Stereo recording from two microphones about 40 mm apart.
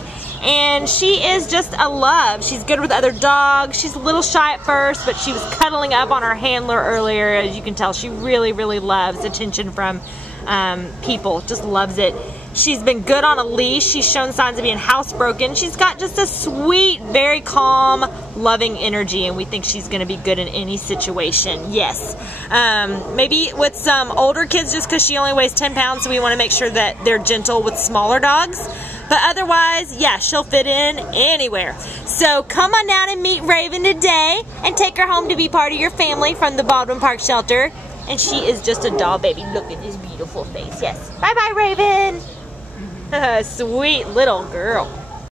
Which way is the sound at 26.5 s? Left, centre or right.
Left.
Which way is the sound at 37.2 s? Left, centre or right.
Left.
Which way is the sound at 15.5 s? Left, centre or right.
Left.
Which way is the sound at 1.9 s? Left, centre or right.
Left.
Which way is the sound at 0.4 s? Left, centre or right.
Left.